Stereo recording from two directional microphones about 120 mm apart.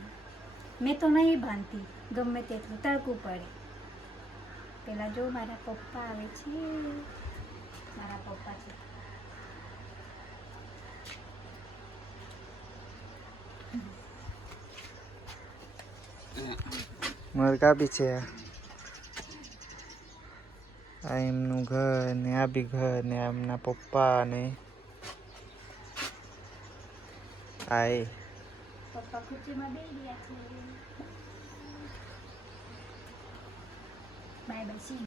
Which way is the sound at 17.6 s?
20° left (ahead or behind).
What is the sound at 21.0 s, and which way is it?
Speech, 20° left (ahead or behind).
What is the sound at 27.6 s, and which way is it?
Speech, 20° left (ahead or behind).